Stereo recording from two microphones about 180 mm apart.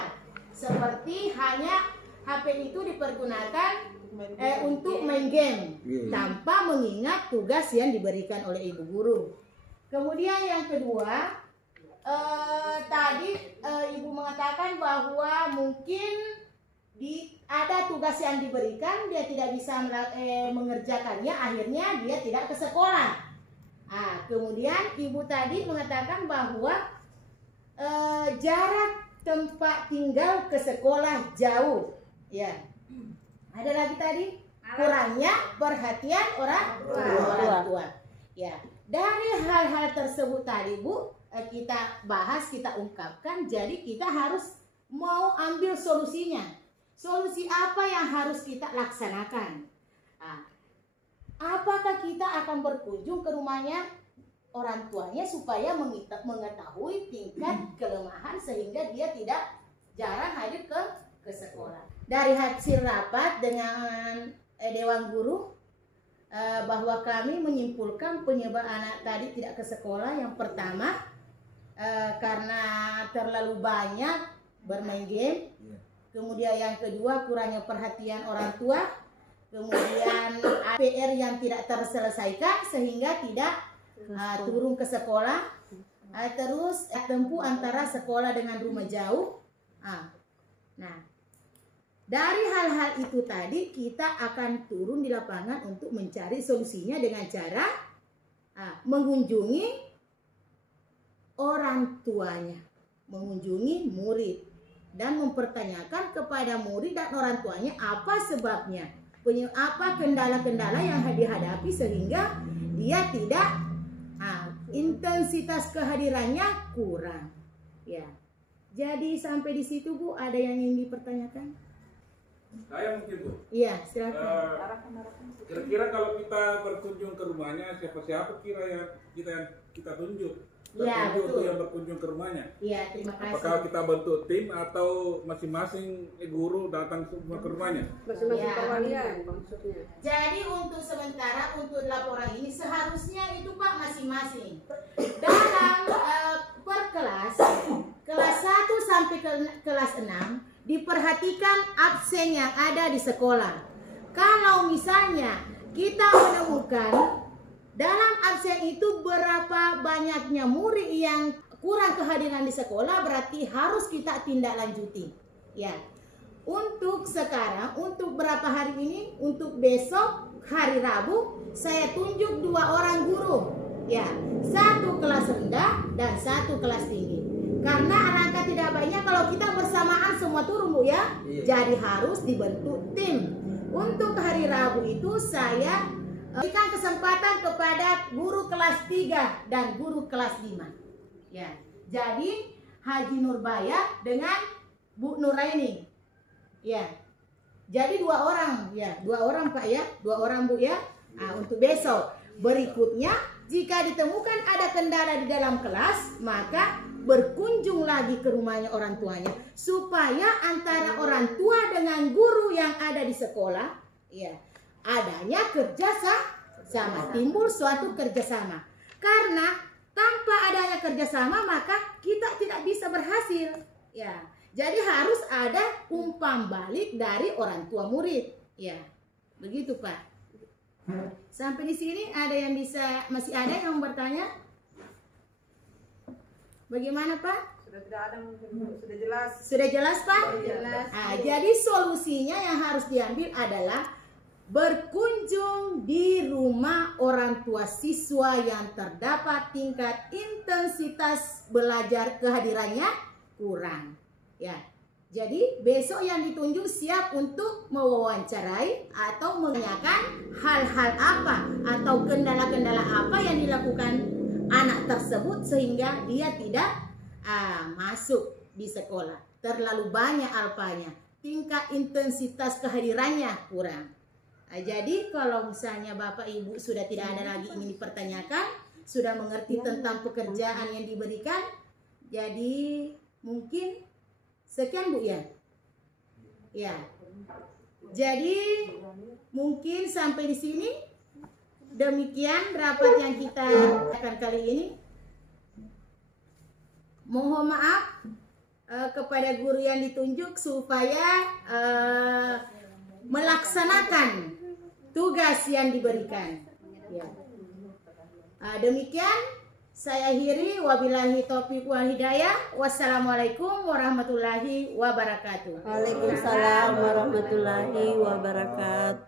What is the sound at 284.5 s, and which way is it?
A woman's voice, 15° right (ahead or behind).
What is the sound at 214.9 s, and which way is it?
A woman's voice, 15° right (ahead or behind).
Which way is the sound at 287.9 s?
10° right (ahead or behind).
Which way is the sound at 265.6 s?
10° right (ahead or behind).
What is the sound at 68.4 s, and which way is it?
A woman's voice, 15° right (ahead or behind).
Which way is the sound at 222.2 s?
15° right (ahead or behind).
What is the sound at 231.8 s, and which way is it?
A woman's voice, 15° right (ahead or behind).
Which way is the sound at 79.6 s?
15° right (ahead or behind).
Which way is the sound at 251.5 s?
15° right (ahead or behind).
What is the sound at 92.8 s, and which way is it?
A woman's voice, 15° right (ahead or behind).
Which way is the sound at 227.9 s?
20° right (ahead or behind).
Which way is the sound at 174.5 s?
15° right (ahead or behind).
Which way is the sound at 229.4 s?
20° right (ahead or behind).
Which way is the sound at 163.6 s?
15° right (ahead or behind).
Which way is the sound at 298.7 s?
15° right (ahead or behind).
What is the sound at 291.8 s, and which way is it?
A woman's voice, 10° right (ahead or behind).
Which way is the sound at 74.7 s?
15° right (ahead or behind).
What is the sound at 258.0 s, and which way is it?
A woman's voice, 15° right (ahead or behind).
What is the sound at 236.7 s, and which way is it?
A woman's voice, 15° right (ahead or behind).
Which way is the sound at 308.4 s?
10° right (ahead or behind).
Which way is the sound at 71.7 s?
20° right (ahead or behind).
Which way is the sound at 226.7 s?
20° right (ahead or behind).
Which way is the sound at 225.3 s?
20° right (ahead or behind).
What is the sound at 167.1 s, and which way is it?
A child's voice, 20° right (ahead or behind).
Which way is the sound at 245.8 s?
15° right (ahead or behind).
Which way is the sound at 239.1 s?
10° right (ahead or behind).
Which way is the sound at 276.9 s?
10° right (ahead or behind).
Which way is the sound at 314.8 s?
15° right (ahead or behind).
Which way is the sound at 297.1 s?
15° right (ahead or behind).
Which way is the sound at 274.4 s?
5° right (ahead or behind).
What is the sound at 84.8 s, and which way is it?
A woman's voice, 15° right (ahead or behind).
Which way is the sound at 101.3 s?
15° right (ahead or behind).